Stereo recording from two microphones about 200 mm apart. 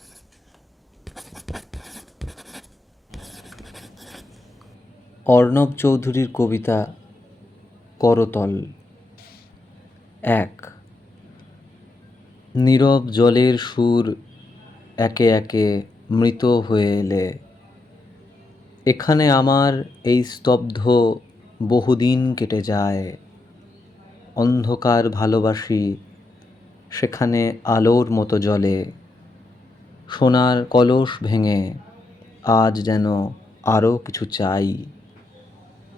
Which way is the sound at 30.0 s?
20° left (ahead or behind).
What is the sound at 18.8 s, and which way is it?
Speech, 15° left (ahead or behind).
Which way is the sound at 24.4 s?
20° left (ahead or behind).